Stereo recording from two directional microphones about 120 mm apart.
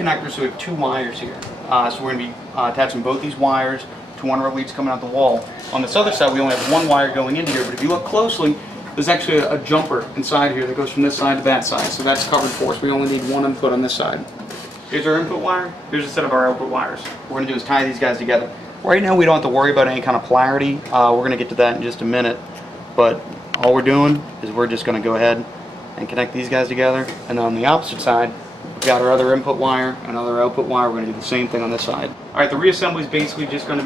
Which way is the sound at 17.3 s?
Centre (ahead or behind).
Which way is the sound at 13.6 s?
45° left (ahead or behind).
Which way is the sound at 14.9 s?
Centre (ahead or behind).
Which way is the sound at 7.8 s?
15° left (ahead or behind).